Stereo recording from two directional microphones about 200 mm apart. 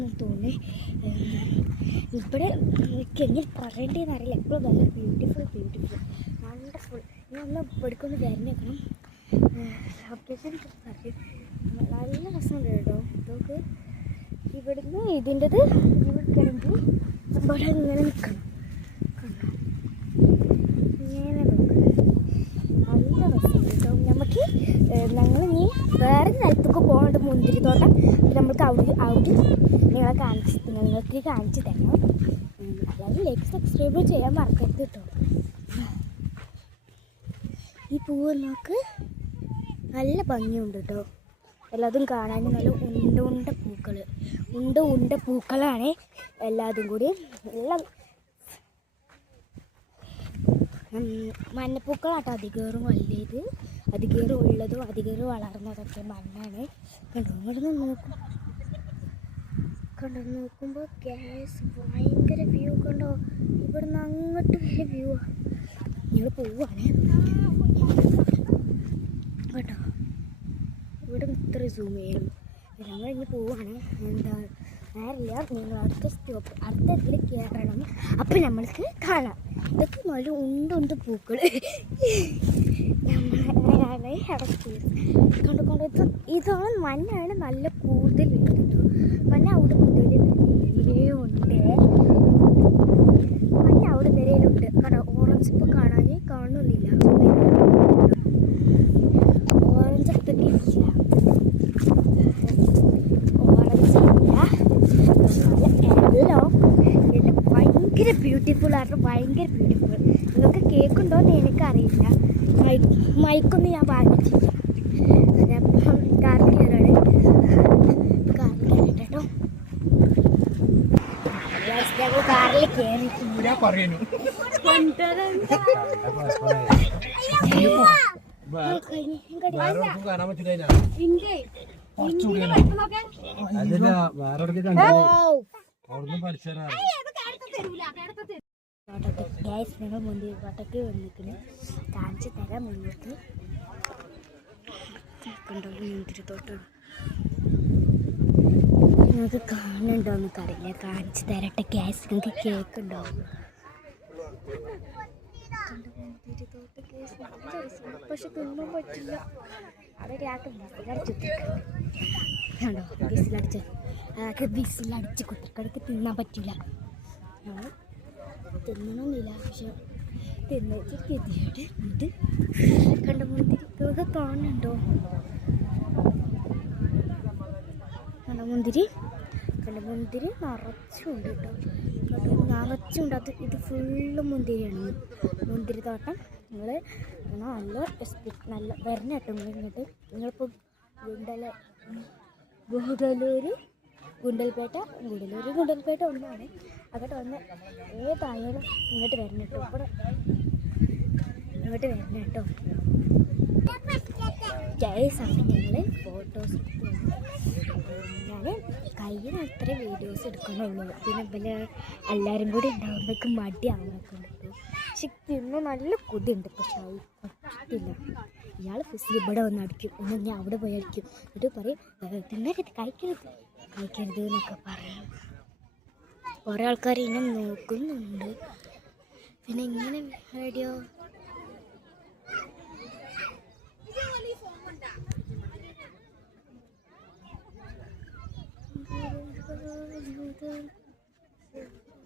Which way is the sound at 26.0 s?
10° left (ahead or behind).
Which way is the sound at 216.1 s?
15° left (ahead or behind).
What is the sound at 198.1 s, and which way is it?
Speech, 15° left (ahead or behind).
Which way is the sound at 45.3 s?
5° left (ahead or behind).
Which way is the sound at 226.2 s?
Centre (ahead or behind).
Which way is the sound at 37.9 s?
10° left (ahead or behind).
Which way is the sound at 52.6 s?
5° left (ahead or behind).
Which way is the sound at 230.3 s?
15° right (ahead or behind).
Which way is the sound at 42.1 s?
15° left (ahead or behind).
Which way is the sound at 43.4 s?
Centre (ahead or behind).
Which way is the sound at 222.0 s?
5° left (ahead or behind).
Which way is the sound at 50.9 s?
5° left (ahead or behind).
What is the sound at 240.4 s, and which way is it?
Speech, 10° right (ahead or behind).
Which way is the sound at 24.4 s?
Centre (ahead or behind).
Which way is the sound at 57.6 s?
15° left (ahead or behind).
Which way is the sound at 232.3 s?
55° right (ahead or behind).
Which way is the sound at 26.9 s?
10° left (ahead or behind).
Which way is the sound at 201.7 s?
5° left (ahead or behind).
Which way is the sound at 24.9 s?
15° left (ahead or behind).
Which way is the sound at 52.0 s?
15° left (ahead or behind).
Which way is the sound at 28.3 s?
15° left (ahead or behind).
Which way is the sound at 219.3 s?
10° left (ahead or behind).